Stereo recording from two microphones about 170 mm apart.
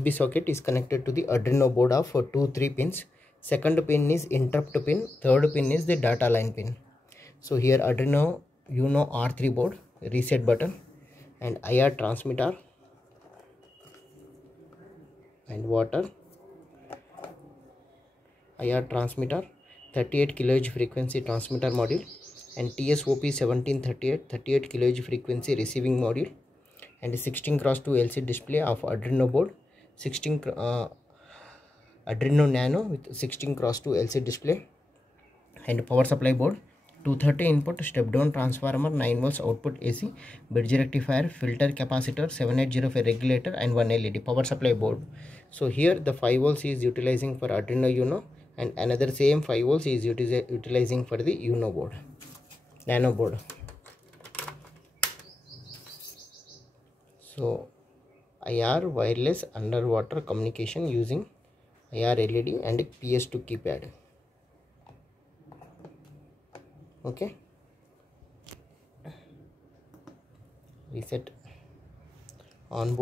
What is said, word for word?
U S B socket is connected to the Arduino board of uh, two three pins. Second pin is interrupt pin, third pin is the data line pin. So here Arduino Uno R three board, reset button, and I R transmitter, and water, I R transmitter, thirty-eight kilohertz frequency transmitter module, and T S O P seventeen thirty-eight thirty-eight kilohertz frequency receiving module, and a sixteen cross two L C D display of Arduino board, sixteen uh, Arduino Nano with sixteen cross two L C D display, and power supply board, two thirty input step down transformer, nine volts output A C, bridge rectifier, filter capacitor, seven eight zero five regulator, and one L E D. Power supply board. So here the five volts is utilizing for Arduino Uno, and another same five volts is utilizing for the Uno board, Nano board. So I R wireless underwater communication using I R L E D and P S two keypad. Okay, reset on board.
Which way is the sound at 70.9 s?
5° left (ahead or behind).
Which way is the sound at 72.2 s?
Centre (ahead or behind).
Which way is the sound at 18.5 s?
10° left (ahead or behind).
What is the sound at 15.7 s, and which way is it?
Speech, 5° left (ahead or behind).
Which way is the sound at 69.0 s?
Centre (ahead or behind).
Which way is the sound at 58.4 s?
10° left (ahead or behind).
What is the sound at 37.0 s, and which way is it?
Speech, 10° left (ahead or behind).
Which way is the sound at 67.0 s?
20° left (ahead or behind).